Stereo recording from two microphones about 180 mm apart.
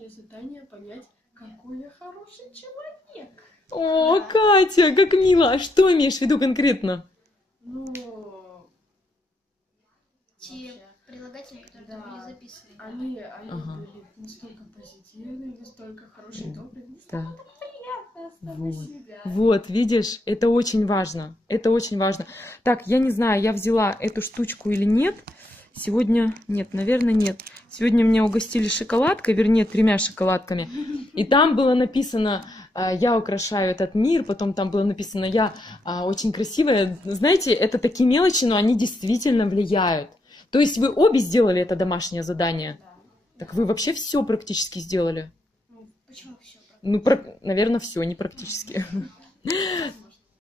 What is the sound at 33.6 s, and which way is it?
A woman's voice, 20° left (ahead or behind).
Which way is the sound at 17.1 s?
15° left (ahead or behind).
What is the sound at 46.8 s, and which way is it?
A woman's voice, 20° left (ahead or behind).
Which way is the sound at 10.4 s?
5° left (ahead or behind).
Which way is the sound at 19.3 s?
25° left (ahead or behind).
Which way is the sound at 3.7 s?
25° left (ahead or behind).